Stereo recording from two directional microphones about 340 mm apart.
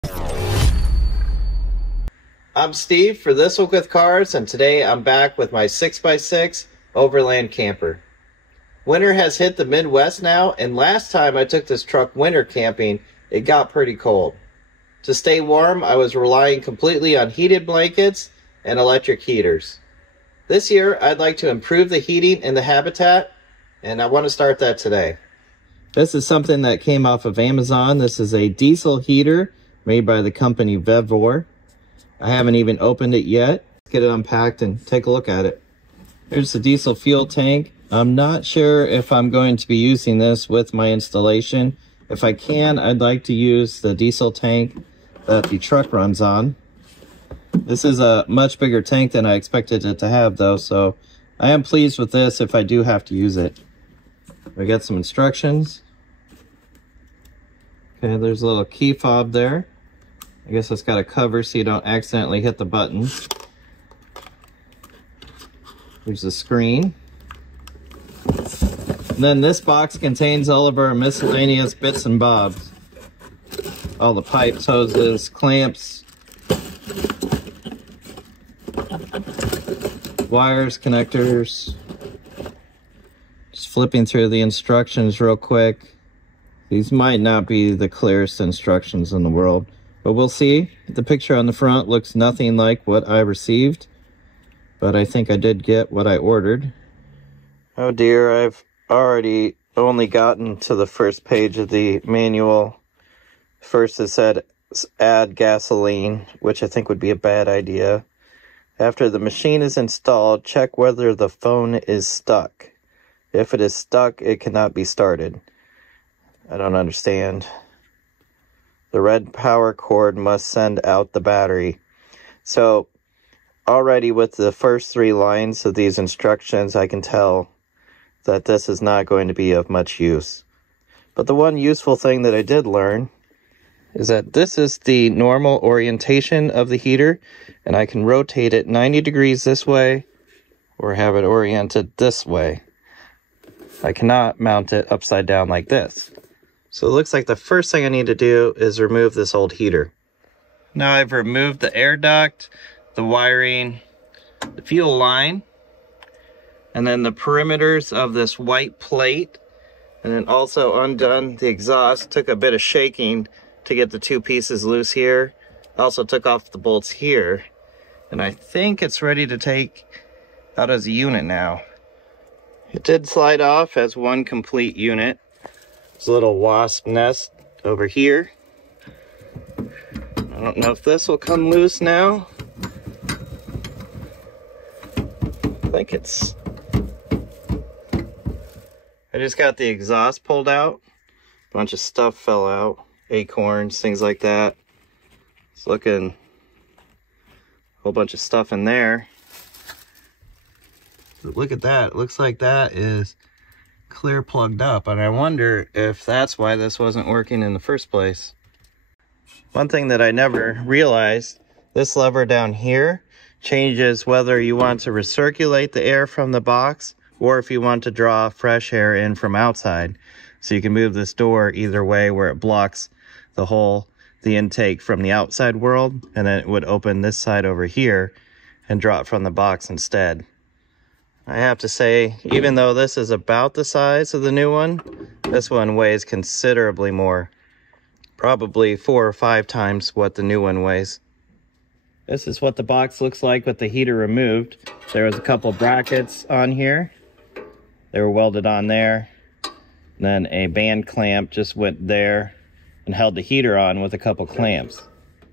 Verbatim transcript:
I'm Steve for This Week with Cars, and today I'm back with my six by six Overland camper. Winter has hit the Midwest now, and last time I took this truck winter camping, it got pretty cold. To stay warm, I was relying completely on heated blankets and electric heaters. This year, I'd like to improve the heating in the Habitat, and I want to start that today. This is something that came off of Amazon. This is a diesel heater made by the company Vevor. I haven't even opened it yet. Let's get it unpacked and take a look at it. Here's the diesel fuel tank. I'm not sure if I'm going to be using this with my installation. If I can, I'd like to use the diesel tank that the truck runs on. This is a much bigger tank than I expected it to have though, so I am pleased with this if I do have to use it. We got some instructions. Okay, there's a little key fob there. I guess it's got a cover so you don't accidentally hit the button. There's the screen. And then this box contains all of our miscellaneous bits and bobs. All the pipes, hoses, clamps, wires, connectors. Just flipping through the instructions real quick. These might not be the clearest instructions in the world, but we'll see. The picture on the front looks nothing like what I received, but I think I did get what I ordered. Oh dear, I've already only gotten to the first page of the manual. First it said add gasoline, which I think would be a bad idea. After the machine is installed, check whether the phone is stuck. If it is stuck, it cannot be started. I don't understand. The red power cord must send out the battery. So already with the first three lines of these instructions, I can tell that this is not going to be of much use. But the one useful thing that I did learn is that this is the normal orientation of the heater, and I can rotate it ninety degrees this way or have it oriented this way. I cannot mount it upside down like this. So it looks like the first thing I need to do is remove this old heater. Now I've removed the air duct, the wiring, the fuel line, and then the perimeters of this white plate, and then also undone the exhaust. Took a bit of shaking to get the two pieces loose here. Also took off the bolts here, and I think it's ready to take out as a unit now. It did slide off as one complete unit. There's a little wasp nest over here. I don't know if this will come loose now. I think it's... I just got the exhaust pulled out. A bunch of stuff fell out. Acorns, things like that. It's looking... a whole bunch of stuff in there. But look at that. It looks like that is clear plugged up, and I wonder if that's why this wasn't working in the first place. One thing that I never realized, this lever down here changes whether you want to recirculate the air from the box or if you want to draw fresh air in from outside. So you can move this door either way, where it blocks the hole, the intake from the outside world, and then it would open this side over here and draw it from the box instead. I have to say, even though this is about the size of the new one, this one weighs considerably more. Probably four or five times what the new one weighs. This is what the box looks like with the heater removed. There was a couple brackets on here. They were welded on there. And then a band clamp just went there and held the heater on with a couple clamps.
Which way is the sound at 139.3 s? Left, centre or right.
Centre.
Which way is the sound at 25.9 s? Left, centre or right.
Left.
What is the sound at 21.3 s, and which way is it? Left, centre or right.
Speech, left.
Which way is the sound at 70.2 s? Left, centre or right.
Left.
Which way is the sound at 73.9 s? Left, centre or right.
Left.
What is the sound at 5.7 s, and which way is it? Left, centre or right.
Speech, left.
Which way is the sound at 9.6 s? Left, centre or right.
Left.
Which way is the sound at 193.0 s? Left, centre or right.
Centre.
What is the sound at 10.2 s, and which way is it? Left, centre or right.
Speech, centre.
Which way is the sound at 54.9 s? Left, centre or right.
Left.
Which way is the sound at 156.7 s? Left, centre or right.
Centre.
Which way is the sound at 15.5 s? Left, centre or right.
Left.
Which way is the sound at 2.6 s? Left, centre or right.
Left.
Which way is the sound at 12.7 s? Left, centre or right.
Left.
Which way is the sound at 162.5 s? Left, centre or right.
Centre.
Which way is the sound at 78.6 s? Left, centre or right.
Left.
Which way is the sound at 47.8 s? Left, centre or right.
Left.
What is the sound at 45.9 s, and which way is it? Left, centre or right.
Speech, left.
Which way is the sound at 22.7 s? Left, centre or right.
Left.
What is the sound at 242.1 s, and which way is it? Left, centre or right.
Speech, left.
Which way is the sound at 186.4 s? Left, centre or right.
Left.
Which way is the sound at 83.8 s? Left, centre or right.
Left.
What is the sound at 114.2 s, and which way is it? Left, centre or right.
Speech, centre.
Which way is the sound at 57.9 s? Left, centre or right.
Left.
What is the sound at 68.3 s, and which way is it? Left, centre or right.
Clip-clop, left.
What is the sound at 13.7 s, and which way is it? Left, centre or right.
Speech, centre.